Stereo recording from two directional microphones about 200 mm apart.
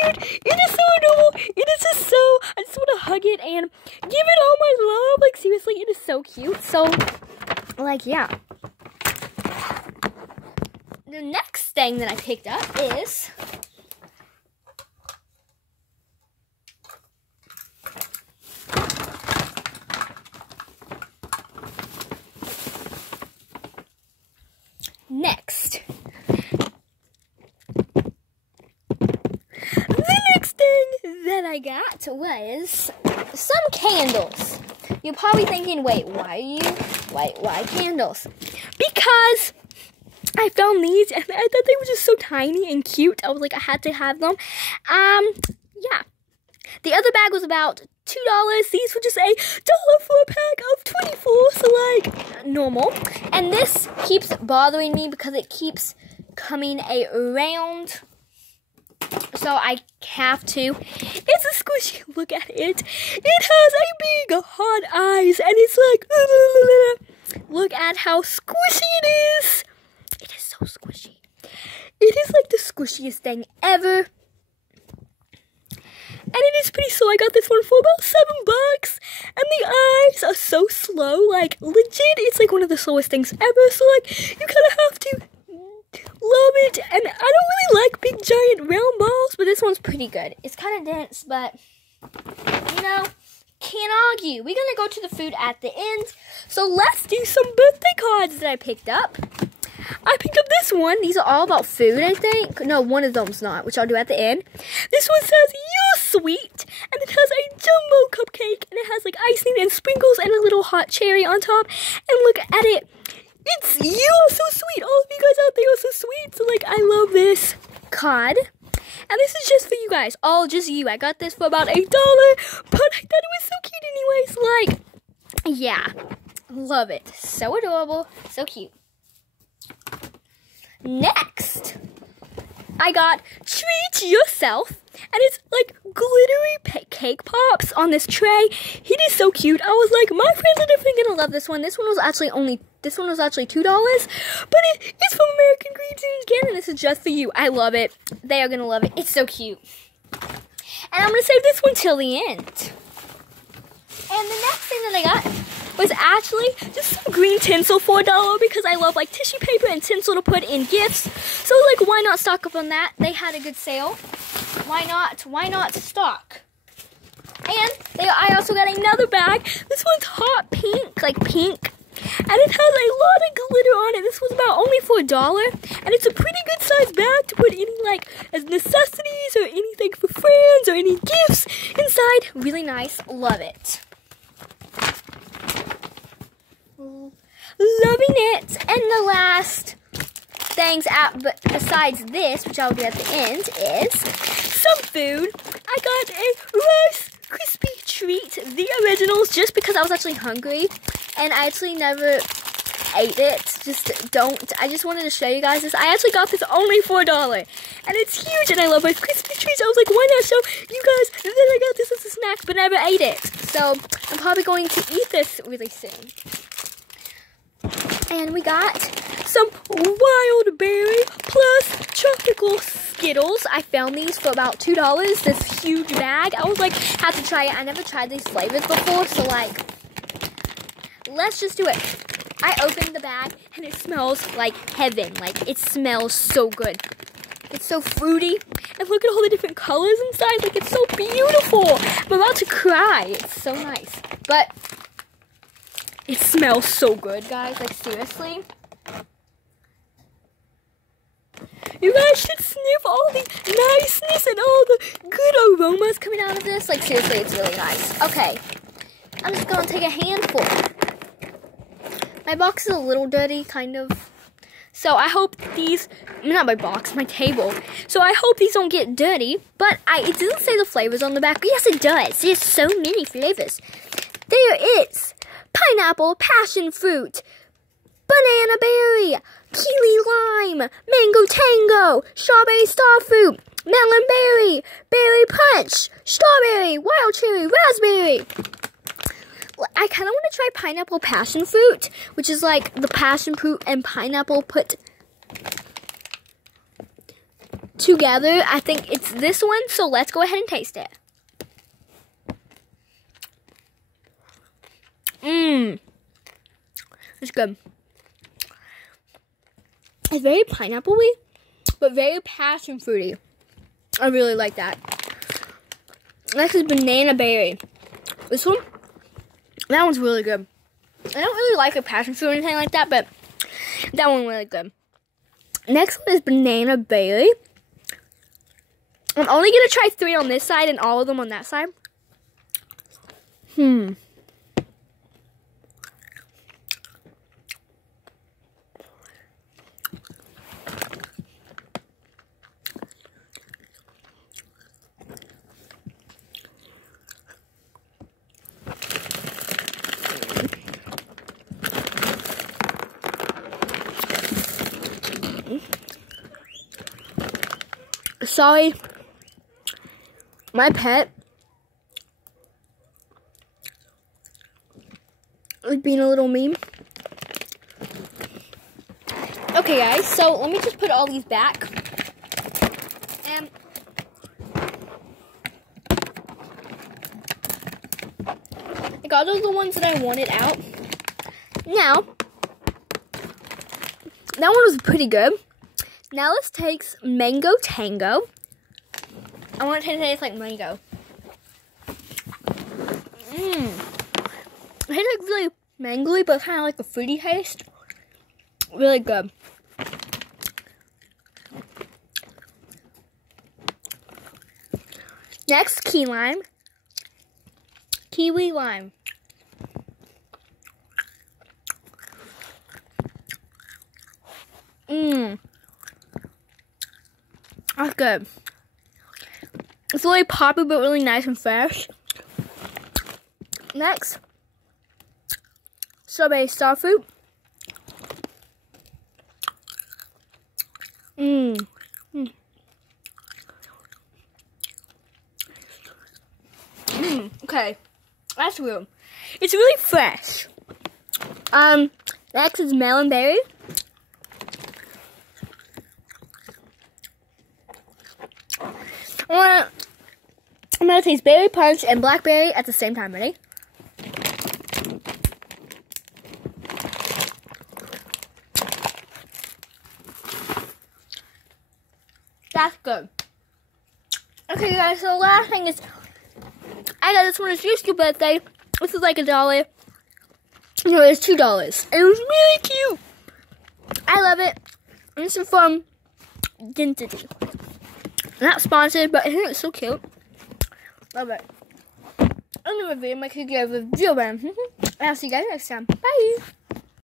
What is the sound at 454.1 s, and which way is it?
Crumpling, 40° right (ahead or behind).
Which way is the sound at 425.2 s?
20° right (ahead or behind).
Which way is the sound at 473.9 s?
10° right (ahead or behind).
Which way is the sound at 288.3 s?
35° right (ahead or behind).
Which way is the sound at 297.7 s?
25° right (ahead or behind).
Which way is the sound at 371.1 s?
40° right (ahead or behind).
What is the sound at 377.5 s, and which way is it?
Typewriter, 50° right (ahead or behind).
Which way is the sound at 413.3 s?
15° right (ahead or behind).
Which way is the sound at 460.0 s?
20° left (ahead or behind).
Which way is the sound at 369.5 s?
30° right (ahead or behind).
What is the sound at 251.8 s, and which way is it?
Speech, centre (ahead or behind).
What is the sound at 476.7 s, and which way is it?
Speech, 10° right (ahead or behind).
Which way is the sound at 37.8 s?
15° right (ahead or behind).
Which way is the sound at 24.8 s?
40° right (ahead or behind).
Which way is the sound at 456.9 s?
25° right (ahead or behind).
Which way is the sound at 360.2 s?
20° right (ahead or behind).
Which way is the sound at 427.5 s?
25° right (ahead or behind).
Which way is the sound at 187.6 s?
Centre (ahead or behind).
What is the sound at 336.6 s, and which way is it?
Biting, 5° right (ahead or behind).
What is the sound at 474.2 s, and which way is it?
Speech, 20° right (ahead or behind).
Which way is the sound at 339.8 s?
15° right (ahead or behind).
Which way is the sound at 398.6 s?
30° right (ahead or behind).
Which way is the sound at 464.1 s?
10° right (ahead or behind).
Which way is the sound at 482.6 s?
20° right (ahead or behind).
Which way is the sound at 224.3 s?
15° right (ahead or behind).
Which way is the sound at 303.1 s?
10° right (ahead or behind).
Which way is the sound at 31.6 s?
40° right (ahead or behind).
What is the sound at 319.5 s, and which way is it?
A woman's voice, centre (ahead or behind).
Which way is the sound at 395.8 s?
20° right (ahead or behind).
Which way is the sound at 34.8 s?
15° right (ahead or behind).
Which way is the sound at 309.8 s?
25° right (ahead or behind).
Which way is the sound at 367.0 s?
35° right (ahead or behind).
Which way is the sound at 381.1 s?
25° right (ahead or behind).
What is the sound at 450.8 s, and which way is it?
Speech, 10° right (ahead or behind).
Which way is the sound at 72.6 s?
10° right (ahead or behind).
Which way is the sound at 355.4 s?
35° right (ahead or behind).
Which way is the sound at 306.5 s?
Centre (ahead or behind).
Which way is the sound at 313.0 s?
15° right (ahead or behind).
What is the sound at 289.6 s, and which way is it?
Speech, 10° right (ahead or behind).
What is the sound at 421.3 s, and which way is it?
Speech, 25° right (ahead or behind).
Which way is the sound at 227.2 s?
15° right (ahead or behind).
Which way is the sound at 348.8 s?
35° right (ahead or behind).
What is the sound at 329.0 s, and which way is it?
Speech, 5° right (ahead or behind).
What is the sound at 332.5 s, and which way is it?
Chewing, 20° right (ahead or behind).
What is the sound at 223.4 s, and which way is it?
Speech, centre (ahead or behind).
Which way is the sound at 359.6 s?
25° right (ahead or behind).